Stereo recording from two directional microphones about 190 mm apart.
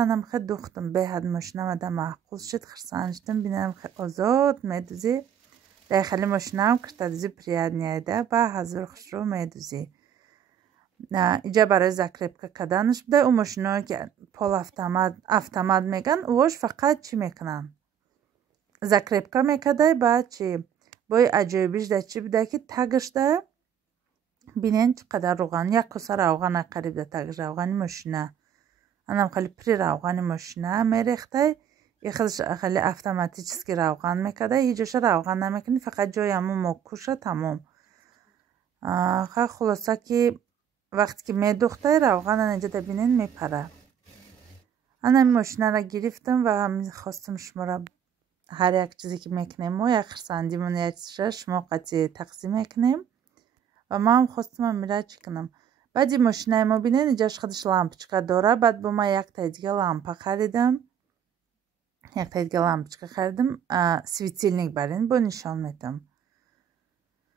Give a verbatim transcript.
أنا خد دختم به هاد ماشينه مده معقول شد خرسانجتم بینم خد آزاد میدوزی داخل ماشینم کرده دوزی پریاد نیاده با حضور خشرو میدوزی اینجا برای زکرپکا کدنش بده اون ماشینا که پول автомат автомат میگن اوش فقط چی میکنن زکرپکا میکده بعد چی بای عجایبش ده چی بده که تگش ده بینین چقدر روغن یک کسر روغن قریب ده تگش روغن ماشینه انم خیلی پری روغن ماشینه میریخته یه خودش خیلی автоматически روغن میکده یه جاشه روغن نمیکنی فقط جای همون مکوشه تمام خیلی خلاصه که وقتی که میدوخته روغن اینجا ده بینین میپره انا این ماشینه را گرفتم و هم خواستم شما را هر یک چیزی که میکنیم ما یک خرسندیمون یک چیزی شما قطعی تقسیم میکنیم و ما هم خواستم هم میره چی کنم بعد این ماشینه ما بینین اینجاش خودش لامپچکا داره بعد با ما یک تا دیگه لامپا خریدم یک تا دیگه لامپچکا خریدم سویتیلنیک برین با نشان میدم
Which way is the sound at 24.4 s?
20° right (ahead or behind).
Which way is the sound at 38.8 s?
20° right (ahead or behind).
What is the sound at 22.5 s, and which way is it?
Speech, 20° right (ahead or behind).